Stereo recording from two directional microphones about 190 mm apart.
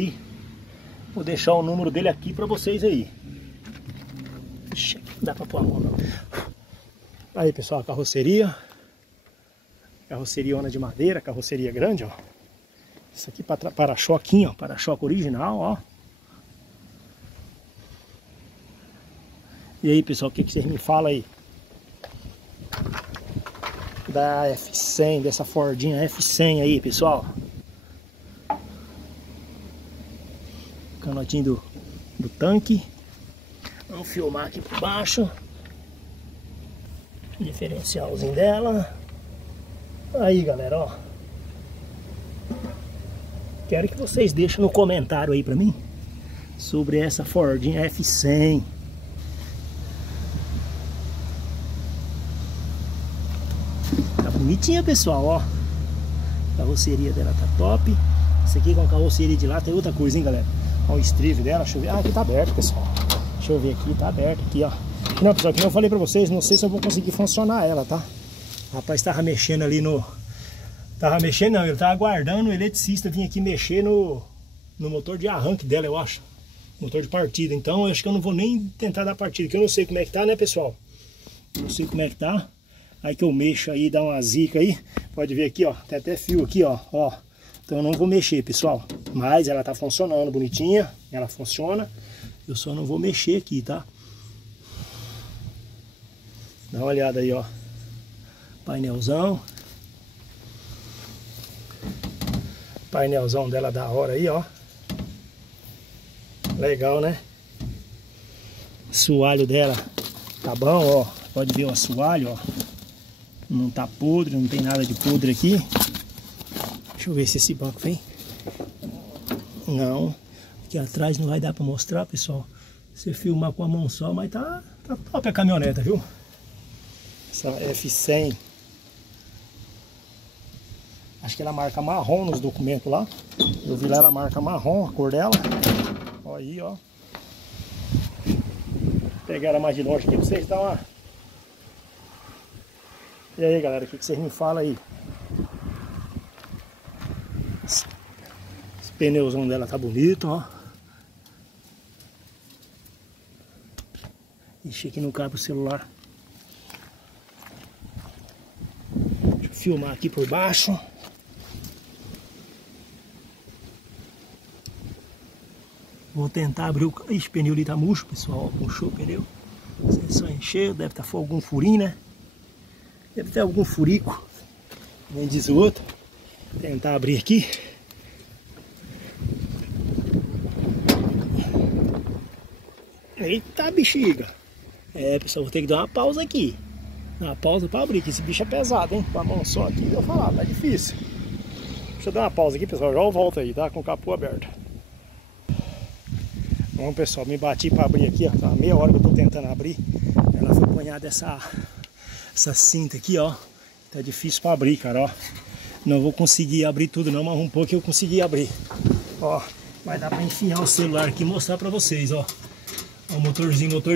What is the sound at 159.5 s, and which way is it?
Speech, 45° right (ahead or behind).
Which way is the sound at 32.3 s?
10° right (ahead or behind).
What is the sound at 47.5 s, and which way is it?
Speech, 10° right (ahead or behind).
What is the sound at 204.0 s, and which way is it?
Speech, 30° right (ahead or behind).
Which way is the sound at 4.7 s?
15° right (ahead or behind).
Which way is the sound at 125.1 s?
5° right (ahead or behind).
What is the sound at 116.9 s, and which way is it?
Speech, 25° right (ahead or behind).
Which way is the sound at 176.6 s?
55° right (ahead or behind).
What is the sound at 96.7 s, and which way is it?
Speech, 10° right (ahead or behind).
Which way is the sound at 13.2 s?
25° right (ahead or behind).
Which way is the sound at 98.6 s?
15° right (ahead or behind).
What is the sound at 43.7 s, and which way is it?
Speech, 35° right (ahead or behind).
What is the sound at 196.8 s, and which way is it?
Speech, 5° right (ahead or behind).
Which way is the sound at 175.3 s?
30° right (ahead or behind).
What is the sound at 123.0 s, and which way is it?
Speech, 10° left (ahead or behind).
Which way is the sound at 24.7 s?
30° right (ahead or behind).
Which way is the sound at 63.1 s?
30° right (ahead or behind).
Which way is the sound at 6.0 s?
15° right (ahead or behind).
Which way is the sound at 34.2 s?
15° right (ahead or behind).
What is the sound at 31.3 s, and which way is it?
Speech, 25° right (ahead or behind).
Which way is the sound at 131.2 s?
20° right (ahead or behind).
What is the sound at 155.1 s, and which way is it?
Speech, 10° right (ahead or behind).